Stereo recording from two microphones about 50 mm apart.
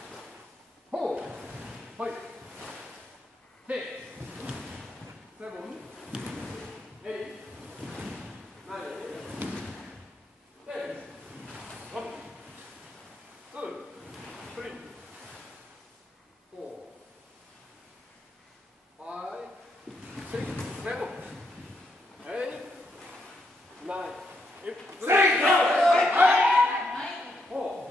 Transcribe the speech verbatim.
호! 허이! 식! 세븐! 에잇! 나인! 텐! 원! 투! 쓰리! 포! 파이브! 식스! 세븐! 에잇! 나인!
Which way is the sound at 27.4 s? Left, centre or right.
Centre.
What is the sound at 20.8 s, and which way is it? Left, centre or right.
Slam, centre.